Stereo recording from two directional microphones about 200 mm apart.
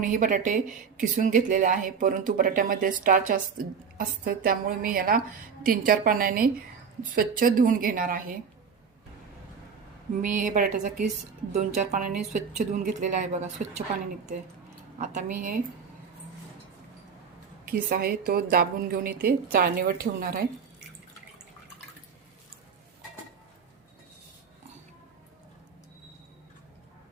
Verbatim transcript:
हे बटाटे किसून घेतलेले आहे, परंतु बटाट्यामध्ये स्टार्च असतं त्यामुळे मी याला तीन चार पाण्याने स्वच्छ धुवून घेणार आहे। मी हे बटाट्याचा किस दोन चार पाण्याने स्वच्छ धुवून घेतलेला आहे, बघा स्वच्छ पाणी निघते। आता मी हे किस आहे तो दाबून घेऊन इथे चाळणीवर ठेवणार आहे।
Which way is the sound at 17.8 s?
45° right (ahead or behind).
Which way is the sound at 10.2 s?
40° right (ahead or behind).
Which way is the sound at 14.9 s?
35° right (ahead or behind).